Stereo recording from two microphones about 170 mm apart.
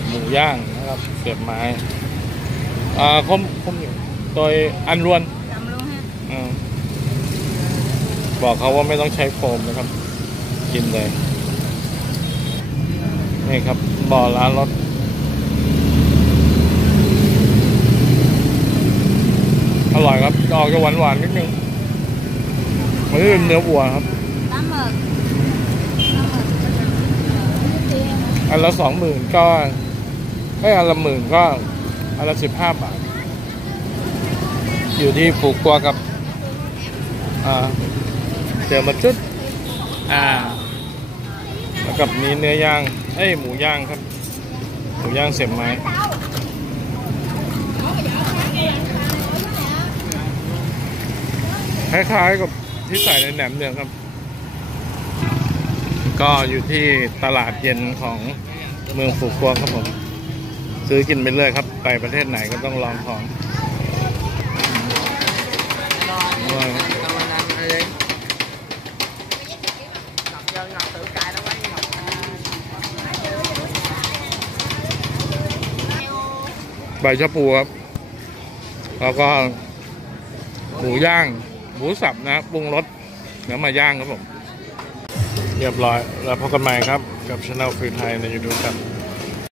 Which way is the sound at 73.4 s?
50° right (ahead or behind).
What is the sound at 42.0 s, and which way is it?
Speech, 10° right (ahead or behind).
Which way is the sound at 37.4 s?
20° right (ahead or behind).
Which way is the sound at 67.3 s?
60° right (ahead or behind).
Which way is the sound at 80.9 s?
10° right (ahead or behind).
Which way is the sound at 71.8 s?
50° right (ahead or behind).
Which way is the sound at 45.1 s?
10° right (ahead or behind).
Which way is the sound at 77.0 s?
10° right (ahead or behind).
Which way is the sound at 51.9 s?
15° right (ahead or behind).